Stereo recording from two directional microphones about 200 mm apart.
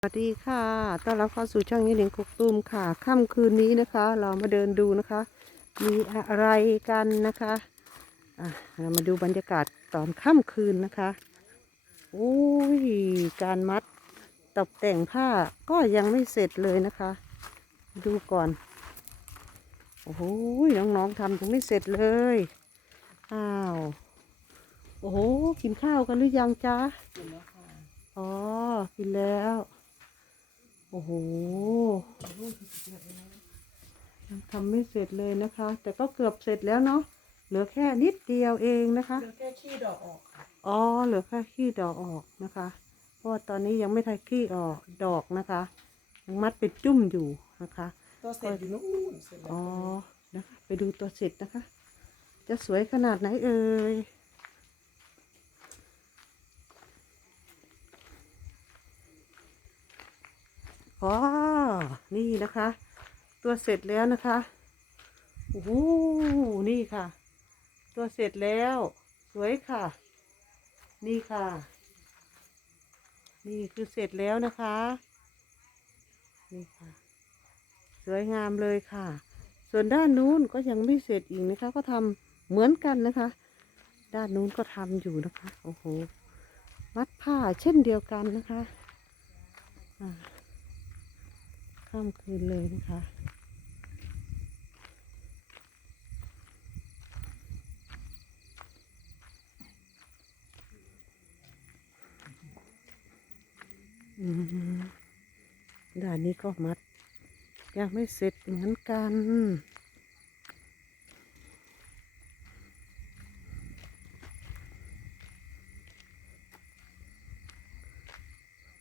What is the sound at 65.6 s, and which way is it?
Speech, 10° left (ahead or behind).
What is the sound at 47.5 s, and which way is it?
Speech, 10° left (ahead or behind).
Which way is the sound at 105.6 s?
15° left (ahead or behind).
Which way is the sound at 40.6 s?
Centre (ahead or behind).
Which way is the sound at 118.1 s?
15° left (ahead or behind).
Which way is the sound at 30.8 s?
15° left (ahead or behind).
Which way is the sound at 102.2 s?
10° left (ahead or behind).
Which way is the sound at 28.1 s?
10° left (ahead or behind).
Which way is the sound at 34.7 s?
25° left (ahead or behind).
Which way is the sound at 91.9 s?
25° left (ahead or behind).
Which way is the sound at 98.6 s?
15° left (ahead or behind).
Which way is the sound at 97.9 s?
10° left (ahead or behind).